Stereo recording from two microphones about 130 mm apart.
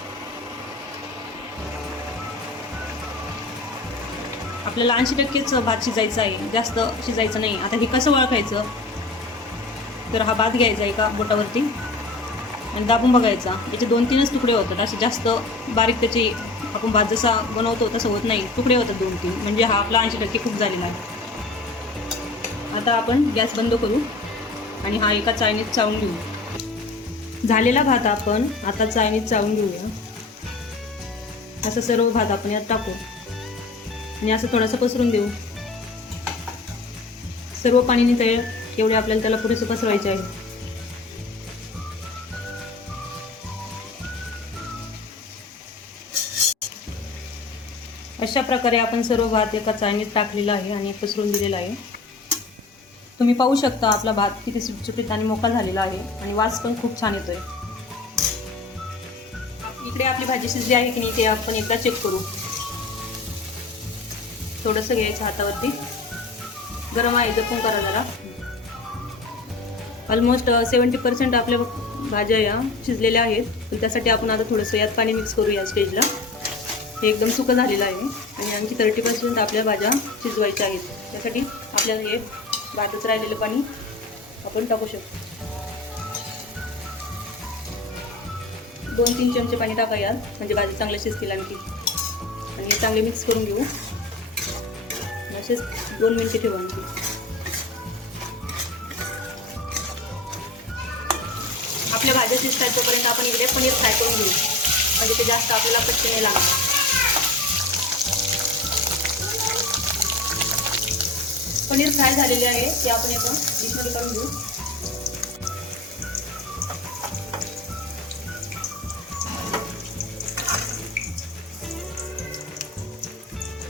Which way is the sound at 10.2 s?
40° left (ahead or behind).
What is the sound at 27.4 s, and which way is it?
Speech, 70° left (ahead or behind).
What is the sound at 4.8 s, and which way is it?
A woman's voice, 35° left (ahead or behind).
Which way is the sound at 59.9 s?
60° left (ahead or behind).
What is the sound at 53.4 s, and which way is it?
A woman's voice, 30° left (ahead or behind).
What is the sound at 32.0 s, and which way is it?
Speech, 70° left (ahead or behind).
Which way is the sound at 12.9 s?
40° left (ahead or behind).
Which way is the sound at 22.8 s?
35° left (ahead or behind).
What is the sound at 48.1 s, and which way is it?
A woman's voice, 35° left (ahead or behind).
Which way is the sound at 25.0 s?
35° left (ahead or behind).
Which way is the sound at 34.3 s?
55° left (ahead or behind).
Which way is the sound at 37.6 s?
60° left (ahead or behind).